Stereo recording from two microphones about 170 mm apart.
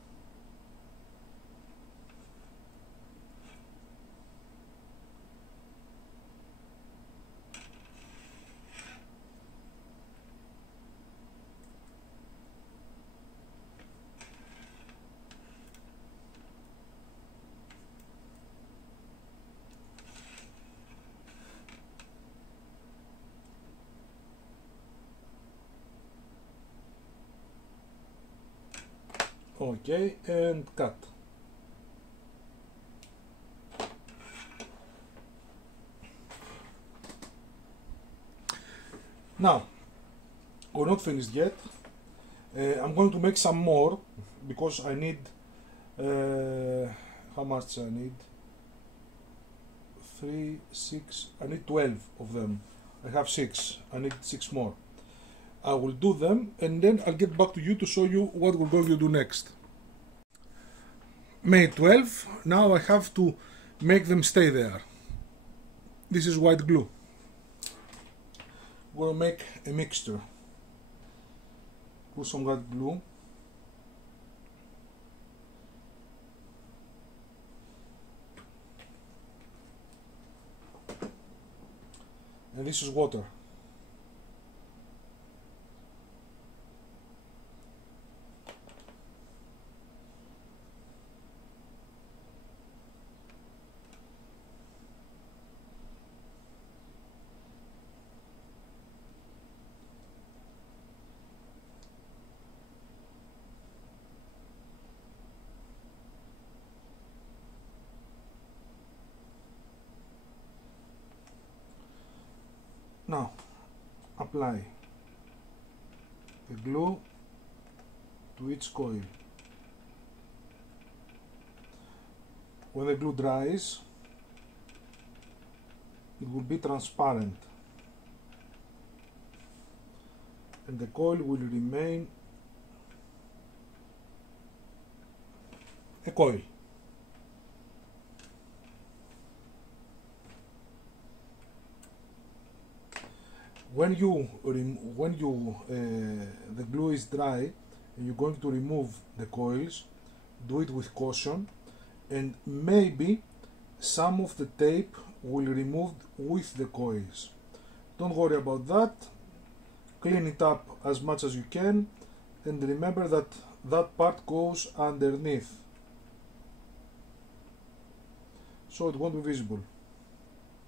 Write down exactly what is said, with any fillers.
Okay, and cut. Now, we're not finished yet. Uh, I'm going to make some more because I need, uh, how much I need? Three, six, I need twelve of them. I have six, I need six more. I will do them and then I'll get back to you to show you what we're going to do next. Made twelve, now I have to make them stay there. This is white glue. We'll make a mixture. Put some white glue. And this is water. Now, apply the glue to each coil. When the glue dries, it will be transparent and the coil will remain a coil. When you when you uh, the glue is dry and you're going to remove the coils, do it with caution, and maybe some of the tape will be removed with the coils. Don't worry about that. Clean it up as much as you can, and remember that that part goes underneath, so it won't be visible.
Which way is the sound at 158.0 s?
20° right (ahead or behind).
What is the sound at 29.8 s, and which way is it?
Speech, 35° right (ahead or behind).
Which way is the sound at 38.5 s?
80° right.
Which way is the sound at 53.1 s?
40° right (ahead or behind).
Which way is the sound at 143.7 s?
30° right (ahead or behind).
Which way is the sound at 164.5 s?
30° right (ahead or behind).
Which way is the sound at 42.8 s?
40° right (ahead or behind).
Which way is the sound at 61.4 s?
75° right (ahead or behind).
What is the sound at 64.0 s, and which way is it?
Speech, 90° right.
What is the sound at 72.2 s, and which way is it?
Speech, 30° right (ahead or behind).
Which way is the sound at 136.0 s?
45° right (ahead or behind).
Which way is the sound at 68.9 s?
40° right (ahead or behind).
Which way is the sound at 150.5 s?
20° right (ahead or behind).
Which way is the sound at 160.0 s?
25° right (ahead or behind).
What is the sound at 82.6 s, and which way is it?
Speech, 40° right (ahead or behind).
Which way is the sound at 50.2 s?
40° right (ahead or behind).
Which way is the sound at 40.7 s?
40° right (ahead or behind).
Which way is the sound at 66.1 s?
90° right.